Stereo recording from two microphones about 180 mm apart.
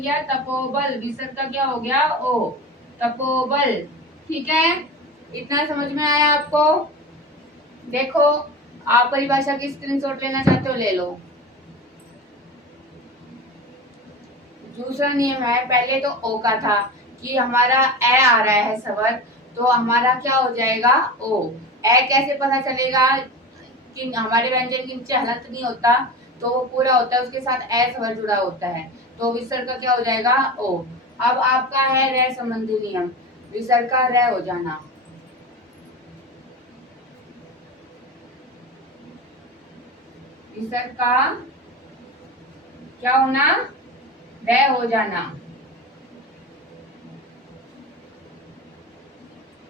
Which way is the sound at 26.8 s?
20° right (ahead or behind).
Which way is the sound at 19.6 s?
15° right (ahead or behind).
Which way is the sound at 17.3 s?
15° right (ahead or behind).